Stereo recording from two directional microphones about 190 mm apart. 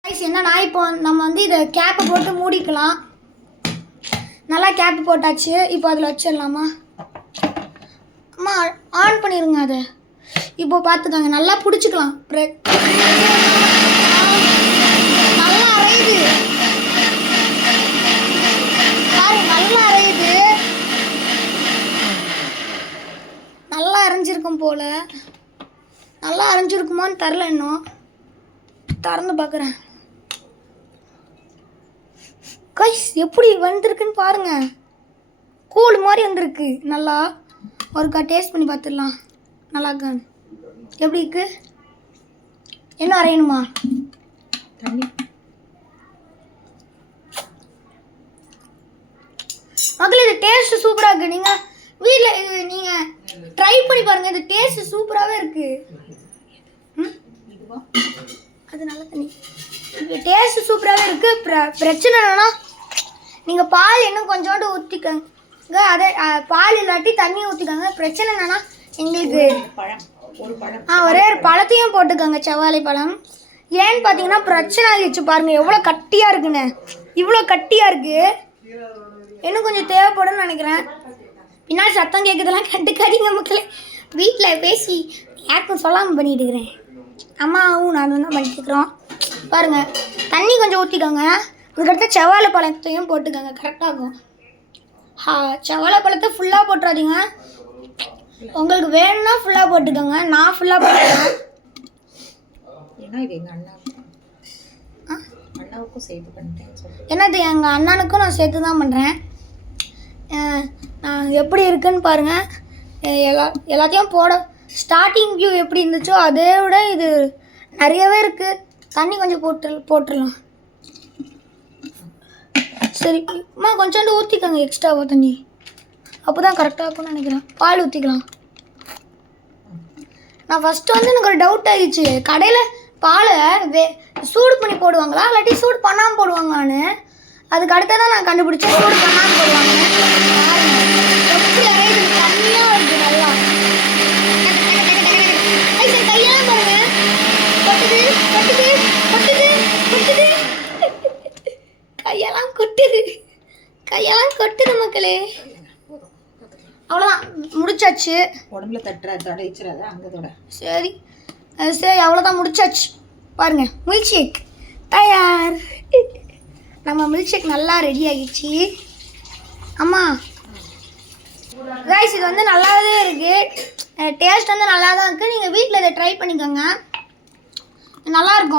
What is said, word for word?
guys என்னன்னா இப்போ நம்ம வந்து இத கேப் போட்டு மூடிக்கலாம் நல்லா கேப் போட்டாச்சு இப்போ அதுல வச்சிரலாமா அம்மா ஆன் பண்ணிருங்க அத இப்போ பாத்துக்கங்க நல்லா புடிச்சுக்கலாம் நல்லா அரையுது பாரு நல்லா அரையுது நல்லா அரைஞ்சிருக்கும் போல நல்லா அரைஞ்சிருக்குமான்னு தெரியல இன்னும் திறந்து பார்க்குறேன் கைஸ் எப்படி வந்திருக்குன்னு பாருங்க கூழ் மாதிரி வந்திருக்கு நல்லா ஒருக்கா டேஸ்ட் பண்ணி பார்த்துடலாம் நல்லா இருக்கு எப்படி இருக்கு என்ன அரையணுமா தண்ணி மக்களே இது டேஸ்ட் சூப்பராக இருக்கு நீங்கள் வீட்டில் இது நீங்கள் ட்ரை பண்ணி பாருங்கள் இது டேஸ்ட் சூப்பராகவே இருக்கு ம் அது நல்ல தண்ணி இது டேஸ்ட் சூப்பராகவே இருக்குது பிர பிரச்சனை என்னன்னா நீங்கள் பால் இன்னும் கொஞ்சோண்டு ஊற்றிக்கங்க அதே பால் இல்லாட்டி தண்ணி ஊற்றிக்கோங்க பிரச்சனை என்னன்னா எங்களுக்கு ஆ ஒரே ஒரு பழத்தையும் போட்டுக்கோங்க செவ்வாழை பழம் ஏன்னு பார்த்தீங்கன்னா பிரச்சனை ஆகிடுச்சு பாருங்கள் எவ்வளோ கட்டியாக இருக்குன்னு இவ்வளோ கட்டியாக இருக்குது இன்னும் கொஞ்சம் தேவைப்படும்னு நினைக்கிறேன் பின்னாடி சத்தம் கேட்குறதெல்லாம் கண்டுக்காதீங்க மக்களே வீட்டில் பேசி யாருக்கும் சொல்லாமல் பண்ணிட்டு இருக்கிறேன் அம்மாவும் நானும் தான் பண்ணிட்டுருக்குறோம் பாருங்கள் தண்ணி கொஞ்சம் ஊற்றிக்கோங்க அதுக்கடுத்து செவ்வாழை பழத்தையும் போட்டுக்கோங்க கரெக்டாகும் ஹா செவ்வாழை பழத்தை ஃபுல்லாக போட்டுறாதீங்க உங்களுக்கு வேணும்னா ஃபுல்லாக போட்டுக்கோங்க நான் ஃபுல்லாக போட்டுக்கிறேன் ஏன்னா இது எங்கள் அண்ணா அண்ணாவுக்கும் சேர்த்து பண்ணிட்டேன் என்னது எங்கள் அண்ணனுக்கும் நான் சேர்த்து தான் பண்ணுறேன் நான் எப்படி இருக்குன்னு பாருங்கள் எல்லா எல்லாத்தையும் போட ஸ்டார்டிங் வியூ எப்படி இருந்துச்சோ அதை விட இது நிறையவே இருக்குது தண்ணி கொஞ்சம் போட்டு போட்டுடலாம் சரி அம்மா கொஞ்சோண்டு ஊற்றிக்கோங்க எக்ஸ்ட்ராவோ தண்ணி அப்போ தான் கரெக்டாக இருக்கும்னு நினைக்கிறேன் பால் ஊற்றிக்கலாம் நான் ஃபஸ்ட்டு வந்து எனக்கு ஒரு டவுட் ஆகிடுச்சு கடையில் பாலை வே சூடு பண்ணி போடுவாங்களா இல்லாட்டி சூடு பண்ணாமல் போடுவாங்களான்னு அதுக்கு அடுத்த தான் நான் கண்டுபிடிச்சேன் சூடு பண்ணாமல் போடுவாங்க தண்ணியாக வருது நல்லா கையெல்லாம் பாருங்க கொட்டுது கொட்டுது கொட்டுது கொட்டுது கையெல்லாம் கொட்டுது கையெல்லாம் கொட்டுது மக்களே அவ்வளோதான் முடிச்சாச்சு உடம்புல தட்டுற தடைச்சிடாத அங்கே தொட சரி சரி அவ்வளோதான் முடிச்சாச்சு பாருங்க மில்க் ஷேக் தயார் நம்ம மில்க் ஷேக் நல்லா ரெடி ஆகிடுச்சு அம்மா ரைஸ் இது வந்து நல்லாவே இருக்குது டேஸ்ட் வந்து நல்லா தான் இருக்குது நீங்கள் வீட்டில் இதை ட்ரை பண்ணிக்கோங்க நல்லாயிருக்கும்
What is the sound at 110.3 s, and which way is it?
A woman's voice, 20° right (ahead or behind).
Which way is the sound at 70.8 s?
15° right (ahead or behind).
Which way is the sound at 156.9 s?
20° right (ahead or behind).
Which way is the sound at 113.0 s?
30° right (ahead or behind).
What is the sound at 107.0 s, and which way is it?
A woman's voice, 20° right (ahead or behind).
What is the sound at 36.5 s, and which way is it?
A woman's voice, 15° right (ahead or behind).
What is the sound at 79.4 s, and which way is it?
A child's voice, 15° right (ahead or behind).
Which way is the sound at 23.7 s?
20° right (ahead or behind).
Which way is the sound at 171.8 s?
20° right (ahead or behind).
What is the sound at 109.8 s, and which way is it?
Finger snapping, 15° right (ahead or behind).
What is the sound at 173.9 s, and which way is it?
A woman's voice, 10° right (ahead or behind).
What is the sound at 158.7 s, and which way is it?
Speech, 45° left (ahead or behind).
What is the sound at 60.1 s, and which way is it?
A child's voice, 15° right (ahead or behind).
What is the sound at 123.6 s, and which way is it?
Speech, 25° right (ahead or behind).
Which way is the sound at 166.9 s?
15° right (ahead or behind).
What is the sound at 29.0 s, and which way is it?
A woman's voice, 10° right (ahead or behind).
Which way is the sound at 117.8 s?
15° right (ahead or behind).